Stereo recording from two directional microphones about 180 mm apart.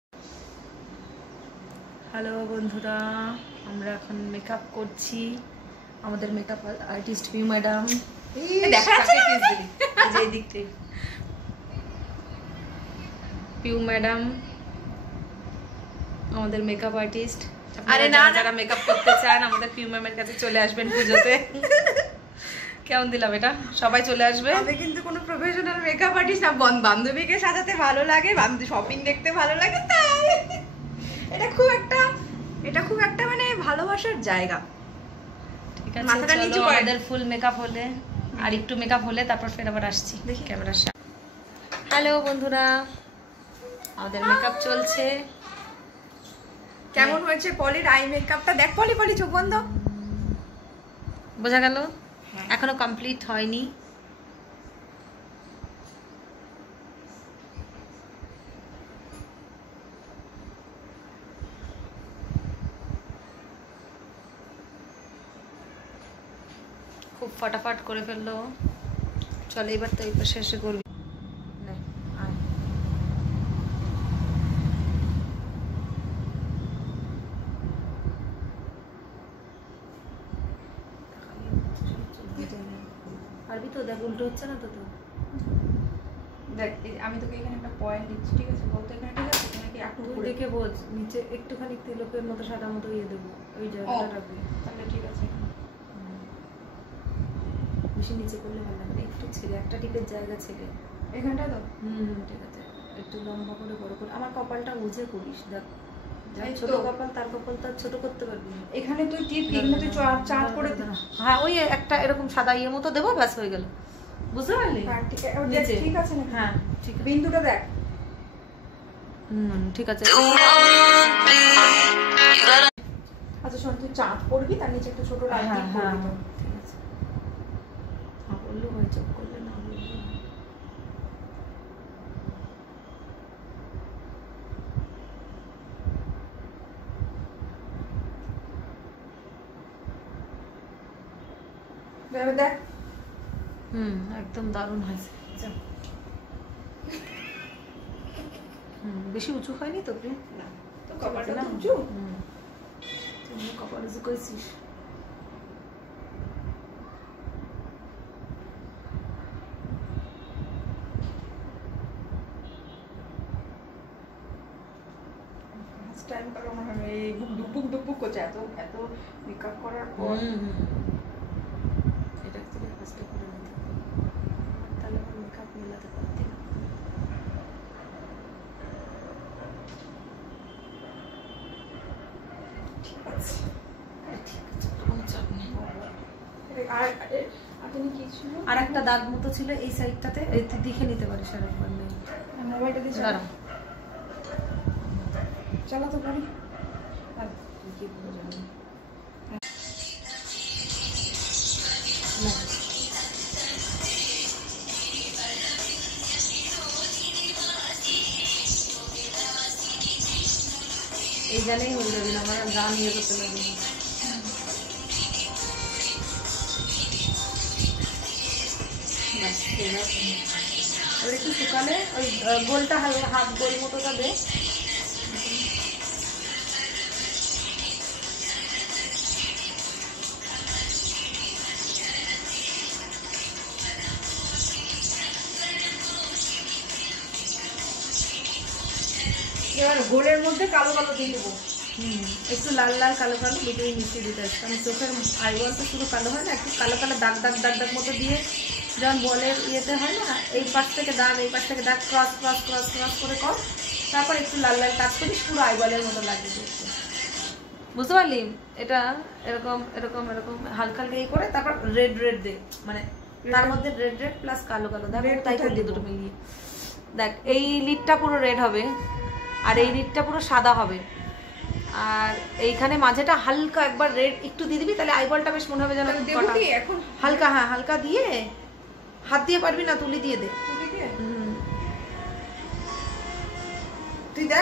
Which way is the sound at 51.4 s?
Centre (ahead or behind).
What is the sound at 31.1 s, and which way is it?
A woman's voice, 20° left (ahead or behind).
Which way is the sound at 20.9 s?
10° left (ahead or behind).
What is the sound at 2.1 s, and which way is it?
A woman's voice, 10° right (ahead or behind).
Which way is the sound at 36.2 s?
Centre (ahead or behind).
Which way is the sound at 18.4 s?
10° right (ahead or behind).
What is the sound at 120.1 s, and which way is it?
Music, 70° left (ahead or behind).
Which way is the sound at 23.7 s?
10° right (ahead or behind).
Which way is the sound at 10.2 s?
10° right (ahead or behind).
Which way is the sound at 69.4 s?
10° left (ahead or behind).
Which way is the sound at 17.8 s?
5° left (ahead or behind).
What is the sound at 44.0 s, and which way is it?
A man's voice, 10° left (ahead or behind).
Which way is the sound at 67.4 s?
5° left (ahead or behind).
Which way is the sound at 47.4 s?
10° right (ahead or behind).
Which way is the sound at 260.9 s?
10° left (ahead or behind).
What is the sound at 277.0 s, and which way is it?
A woman's voice, 5° left (ahead or behind).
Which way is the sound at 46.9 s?
10° right (ahead or behind).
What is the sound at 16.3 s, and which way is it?
A woman's voice, 5° right (ahead or behind).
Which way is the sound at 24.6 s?
10° left (ahead or behind).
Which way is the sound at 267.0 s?
5° left (ahead or behind).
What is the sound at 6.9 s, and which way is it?
A woman's voice, 20° right (ahead or behind).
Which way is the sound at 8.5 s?
5° left (ahead or behind).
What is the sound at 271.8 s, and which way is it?
A woman's voice, 5° left (ahead or behind).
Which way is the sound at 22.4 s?
10° right (ahead or behind).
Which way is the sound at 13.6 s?
Centre (ahead or behind).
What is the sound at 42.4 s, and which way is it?
Speech, 10° right (ahead or behind).